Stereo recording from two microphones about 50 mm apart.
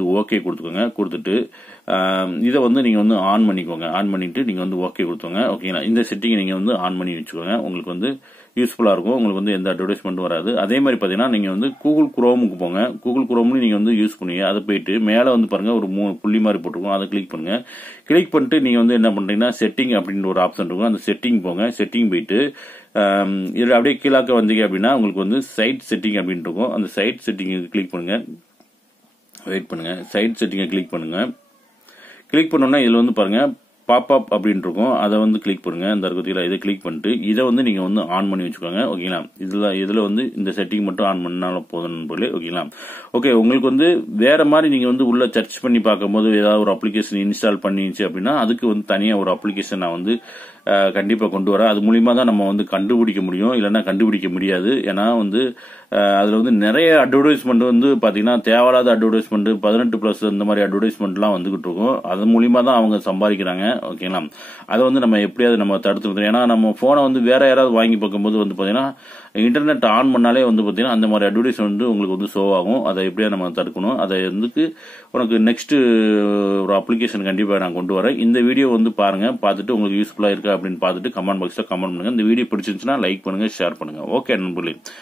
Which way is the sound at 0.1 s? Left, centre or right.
Left.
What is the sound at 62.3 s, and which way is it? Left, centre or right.
A man's voice, left.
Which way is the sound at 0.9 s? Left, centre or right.
Left.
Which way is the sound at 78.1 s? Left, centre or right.
Left.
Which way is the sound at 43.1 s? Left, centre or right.
Left.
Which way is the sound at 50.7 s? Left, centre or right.
Left.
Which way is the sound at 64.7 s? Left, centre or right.
Left.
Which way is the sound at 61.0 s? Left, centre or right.
Left.